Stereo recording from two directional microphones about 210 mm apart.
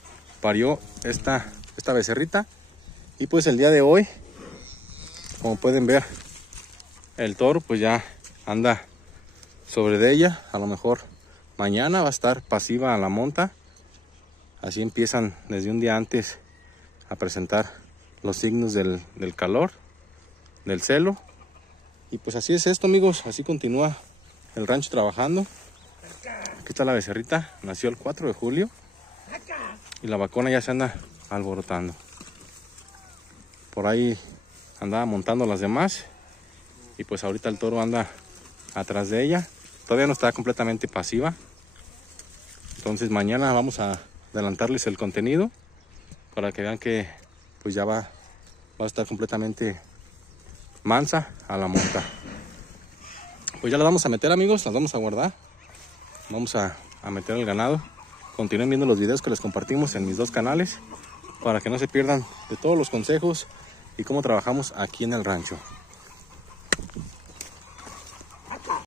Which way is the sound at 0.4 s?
10° right (ahead or behind).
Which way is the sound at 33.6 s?
15° right (ahead or behind).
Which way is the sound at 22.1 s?
30° right (ahead or behind).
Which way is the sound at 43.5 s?
30° right (ahead or behind).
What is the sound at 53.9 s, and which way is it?
Speech, 20° right (ahead or behind).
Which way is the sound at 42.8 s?
10° right (ahead or behind).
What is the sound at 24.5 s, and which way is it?
Speech, 20° right (ahead or behind).